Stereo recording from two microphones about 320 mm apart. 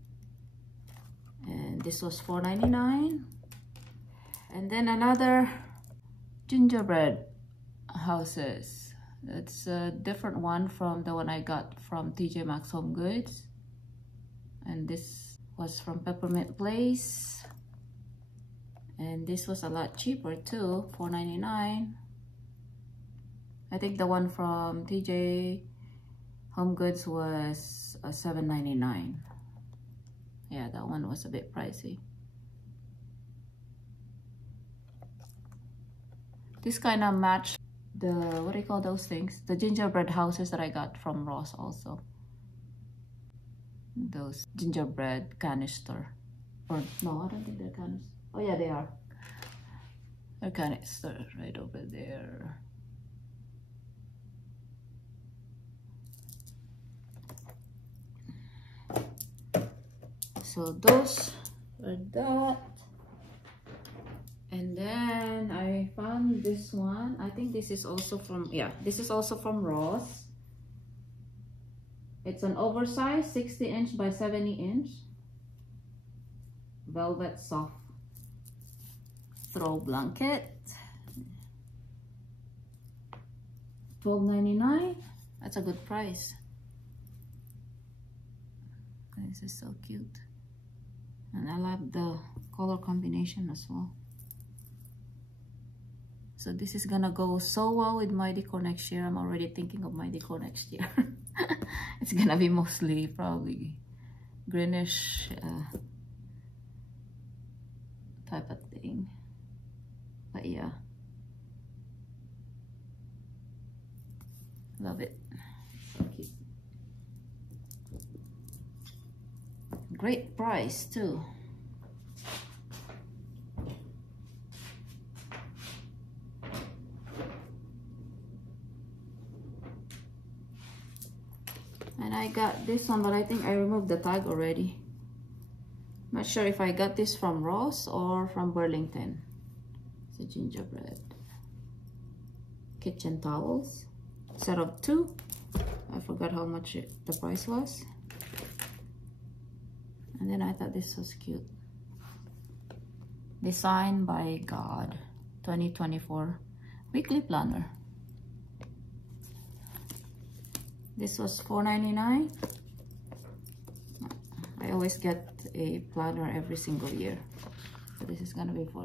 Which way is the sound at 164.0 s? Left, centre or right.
Centre.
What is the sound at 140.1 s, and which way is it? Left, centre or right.
Speech, centre.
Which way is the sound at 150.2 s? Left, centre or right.
Centre.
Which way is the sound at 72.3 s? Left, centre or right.
Centre.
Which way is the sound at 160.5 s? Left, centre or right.
Centre.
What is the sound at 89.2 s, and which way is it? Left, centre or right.
Speech, centre.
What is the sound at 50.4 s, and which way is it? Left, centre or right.
Speech, centre.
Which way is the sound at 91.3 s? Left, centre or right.
Centre.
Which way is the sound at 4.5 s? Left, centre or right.
Centre.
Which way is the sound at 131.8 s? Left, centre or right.
Centre.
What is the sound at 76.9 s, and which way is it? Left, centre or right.
A woman's voice, centre.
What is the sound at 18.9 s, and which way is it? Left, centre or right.
Speech, centre.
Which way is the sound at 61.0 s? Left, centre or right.
Centre.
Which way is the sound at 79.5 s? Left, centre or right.
Centre.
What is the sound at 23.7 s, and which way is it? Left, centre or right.
Speech, centre.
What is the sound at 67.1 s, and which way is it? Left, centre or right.
A woman's voice, centre.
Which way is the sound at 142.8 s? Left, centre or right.
Centre.